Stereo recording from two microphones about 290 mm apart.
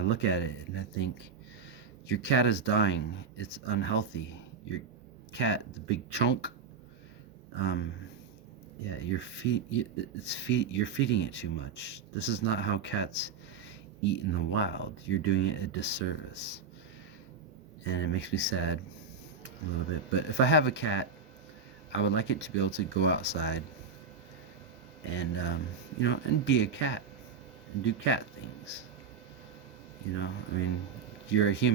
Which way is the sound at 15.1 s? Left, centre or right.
Left.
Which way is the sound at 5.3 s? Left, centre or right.
Left.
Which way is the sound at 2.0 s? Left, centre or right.
Left.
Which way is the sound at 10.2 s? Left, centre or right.
Left.